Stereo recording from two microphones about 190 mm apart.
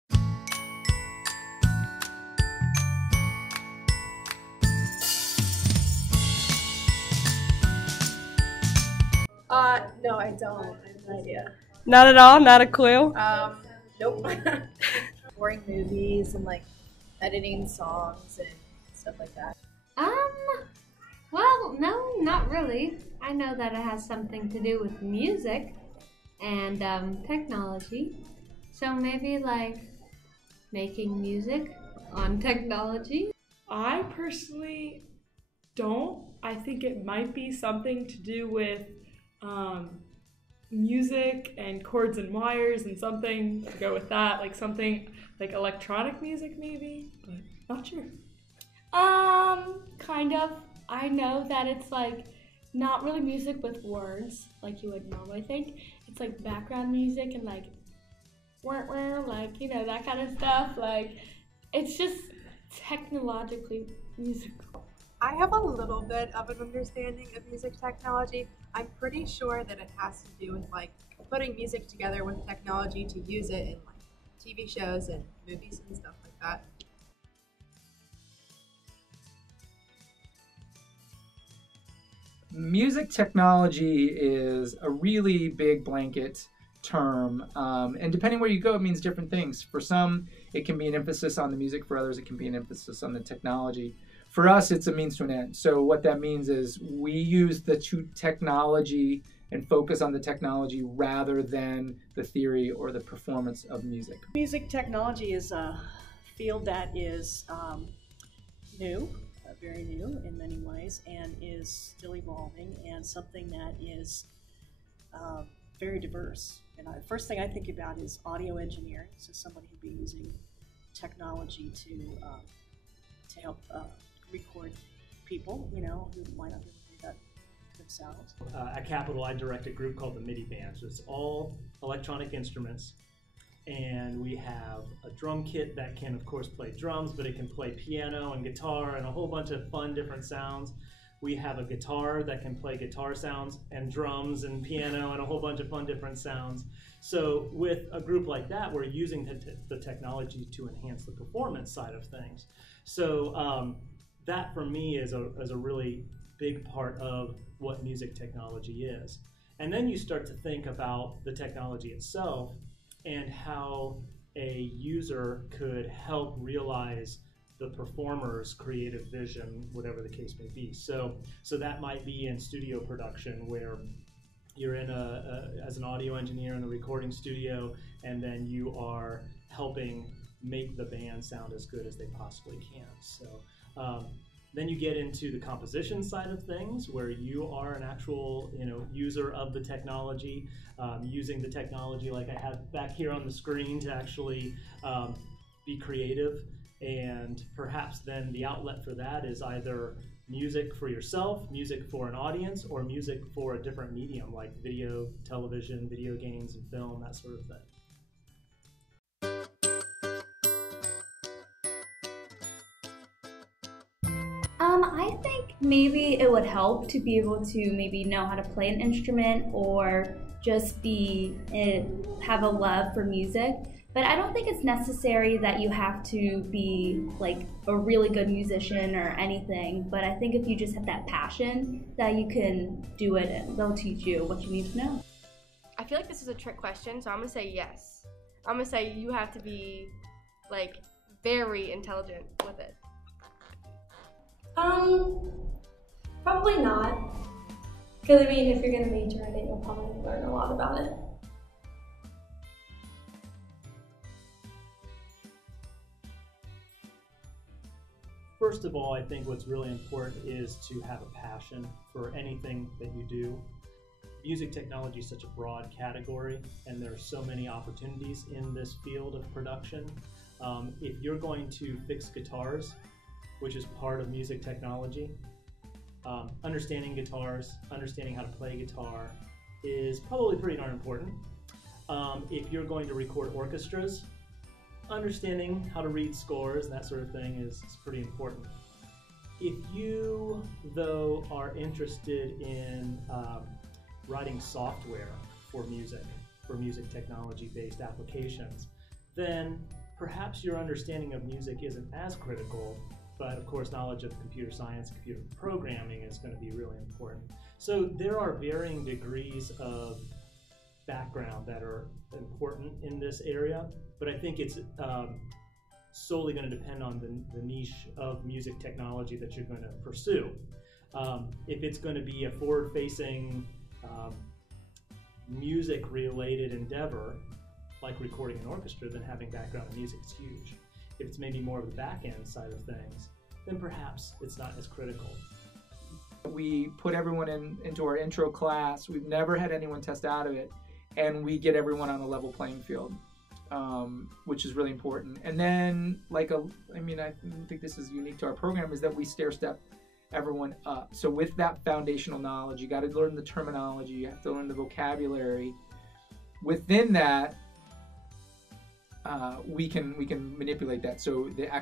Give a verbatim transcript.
Uh, no, I don't. I have no idea. Not at all? Not a clue? Um, nope. Scoring movies and like editing songs and stuff like that. Um, well, no, not really. I know that it has something to do with music and um, technology. So maybe like making music on technology. I personally don't. I think it might be something to do with um, music and cords and wires and something to go with that, like something like electronic music maybe, but not sure. Um, kind of. I know that it's like not really music with words like you would normally think. It's like background music and like like, you know, that kind of stuff. Like, it's just technologically musical. I have a little bit of an understanding of music technology. I'm pretty sure that it has to do with like putting music together with technology to use it in like T V shows and movies and stuff like that. Music technology is a really big blanket term, um, and depending where you go, it means different things. For some, it can be an emphasis on the music. For others, it can be an emphasis on the technology. For us, it's a means to an end. So what that means is we use the two technology and focus on the technology rather than the theory or the performance of music. Music technology is a field that is um, new, uh, very new in many ways, and is still evolving, and something that is uh, very diverse. And the first thing I think about is audio engineering, so somebody who'd be using technology to um, to help uh, record people, you know, who might not be able to do that themselves. Uh, at Capitol, I direct a group called the MIDI Band. So it's all electronic instruments, and we have a drum kit that can, of course, play drums, but it can play piano and guitar and a whole bunch of fun different sounds. We have a guitar that can play guitar sounds and drums and piano and a whole bunch of fun different sounds. So with a group like that, we're using the, the technology to enhance the performance side of things. So um, that for me is a, is a really big part of what music technology is. And then you start to think about the technology itself and how a user could help realize the performer's creative vision, whatever the case may be. So, so that might be in studio production where you're in a, a as an audio engineer in a recording studio, and then you are helping make the band sound as good as they possibly can. So um, then you get into the composition side of things, where you are an actual, you know, user of the technology, um, using the technology like I have back here on the screen to actually um, be creative. And perhaps then the outlet for that is either music for yourself, music for an audience, or music for a different medium like video, television, video games, and film, that sort of thing. Um, I think maybe it would help to be able to maybe know how to play an instrument or just be have a love for music. But I don't think it's necessary that you have to be like a really good musician or anything. But I think if you just have that passion, that you can do it and they'll teach you what you need to know. I feel like this is a trick question, so I'm gonna say yes. I'm gonna say you have to be like very intelligent with it. Um, probably not. Because I mean, if you're gonna major in it, you'll probably learn a lot about it. First of all, I think what's really important is to have a passion for anything that you do. Music technology is such a broad category, and there are so many opportunities in this field of production. Um, if you're going to fix guitars, which is part of music technology, um, understanding guitars, understanding how to play guitar is probably pretty darn important. Um, if you're going to record orchestras, understanding how to read scores and that sort of thing is, is pretty important. If you, though, are interested in um, writing software for music, for music technology-based applications, then perhaps your understanding of music isn't as critical, but of course knowledge of computer science, computer programming is going to be really important. So there are varying degrees of background that are important in this area, but I think it's um, solely going to depend on the, the niche of music technology that you're going to pursue. Um, if it's going to be a forward-facing um, music-related endeavor, like recording an orchestra, then having background in music is huge. If it's maybe more of the back-end side of things, then perhaps it's not as critical. We put everyone in, into our intro class. We've never had anyone test out of it, and we get everyone on a level playing field, um, which is really important. And then, like a, I mean, I think this is unique to our program, is that we stair-step everyone up. So with that foundational knowledge, you got to learn the terminology, you have to learn the vocabulary. Within that, Uh, we can we can manipulate that. So the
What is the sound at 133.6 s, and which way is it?
Speech, 5° right (ahead or behind).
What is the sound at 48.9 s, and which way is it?
A woman's voice, 10° right (ahead or behind).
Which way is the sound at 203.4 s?
Centre (ahead or behind).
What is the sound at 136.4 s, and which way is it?
Speech, 10° right (ahead or behind).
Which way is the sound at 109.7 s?
Centre (ahead or behind).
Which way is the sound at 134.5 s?
Centre (ahead or behind).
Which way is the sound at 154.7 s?
10° right (ahead or behind).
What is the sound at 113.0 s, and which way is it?
Speech, 5° right (ahead or behind).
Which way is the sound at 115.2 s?
Centre (ahead or behind).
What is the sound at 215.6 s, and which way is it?
A woman's voice, 5° right (ahead or behind).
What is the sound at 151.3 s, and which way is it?
Speech, 10° right (ahead or behind).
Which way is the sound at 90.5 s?
5° right (ahead or behind).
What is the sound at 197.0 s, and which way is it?
Speech, centre (ahead or behind).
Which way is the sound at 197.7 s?
15° right (ahead or behind).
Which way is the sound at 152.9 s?
10° right (ahead or behind).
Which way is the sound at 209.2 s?
Centre (ahead or behind).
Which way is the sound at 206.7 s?
15° right (ahead or behind).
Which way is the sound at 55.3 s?
10° right (ahead or behind).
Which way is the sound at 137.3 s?
Centre (ahead or behind).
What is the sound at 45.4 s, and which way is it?
A woman's voice, 5° right (ahead or behind).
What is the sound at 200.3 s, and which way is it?
Speech, 10° right (ahead or behind).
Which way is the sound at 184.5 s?
10° right (ahead or behind).